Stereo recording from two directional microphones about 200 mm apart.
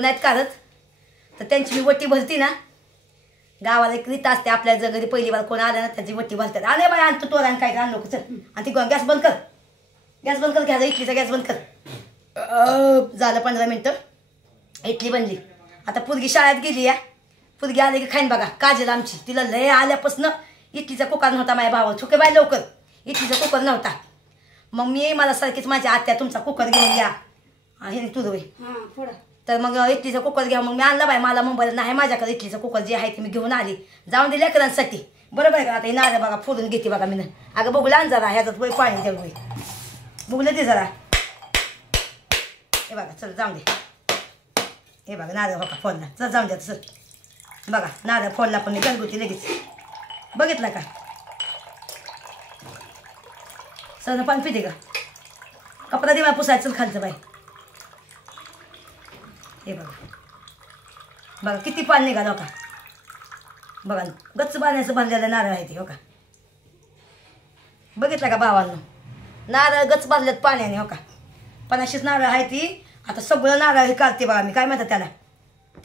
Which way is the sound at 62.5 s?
10° left (ahead or behind).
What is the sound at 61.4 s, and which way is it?
A woman's voice, 5° right (ahead or behind).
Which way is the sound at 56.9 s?
5° right (ahead or behind).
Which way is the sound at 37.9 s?
10° left (ahead or behind).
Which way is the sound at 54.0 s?
5° right (ahead or behind).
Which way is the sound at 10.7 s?
Centre (ahead or behind).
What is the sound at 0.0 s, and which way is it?
A woman's voice, centre (ahead or behind).